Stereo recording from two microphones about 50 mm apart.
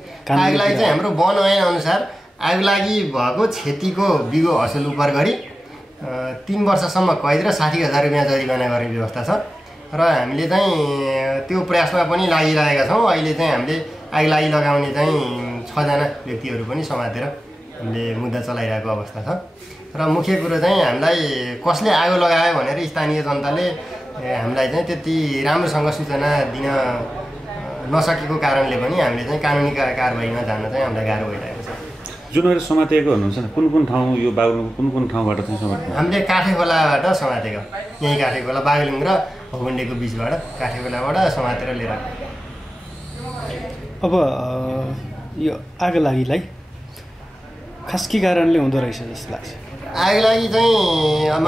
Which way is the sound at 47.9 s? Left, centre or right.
Centre.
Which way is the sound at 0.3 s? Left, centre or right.
Centre.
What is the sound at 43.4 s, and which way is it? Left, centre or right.
A man's voice, centre.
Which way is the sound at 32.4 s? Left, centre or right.
Centre.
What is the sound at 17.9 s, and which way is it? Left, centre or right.
Speech, centre.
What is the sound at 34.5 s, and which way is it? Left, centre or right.
Speech, centre.